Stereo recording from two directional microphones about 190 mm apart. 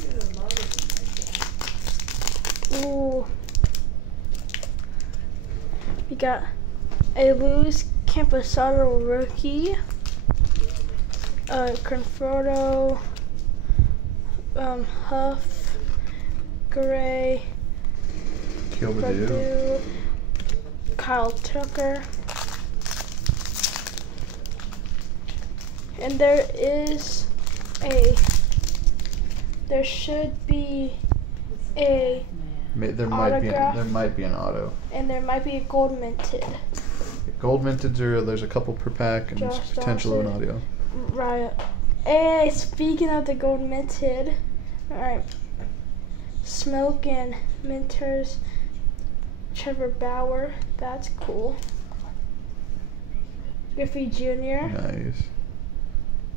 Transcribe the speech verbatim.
Ooh. We got a Luis Campusano rookie. Uh, Conforto, um, Huff, Gray, Purdue, Kyle Tucker. And there is a, there should be a there might autograph, be an, there might be an auto. And there might be a gold minted. Gold minted zero, there's a couple per pack, and Josh there's potential of an audio. Right. Hey, speaking of the gold minted, alright. Smoke and Minters, Trevor Bauer, that's cool. Griffey Junior Nice.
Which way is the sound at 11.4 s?
10° left (ahead or behind).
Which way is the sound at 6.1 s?
10° left (ahead or behind).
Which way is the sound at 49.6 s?
15° left (ahead or behind).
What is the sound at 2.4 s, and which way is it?
Crumpling, 10° left (ahead or behind).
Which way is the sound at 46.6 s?
10° left (ahead or behind).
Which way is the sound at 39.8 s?
10° right (ahead or behind).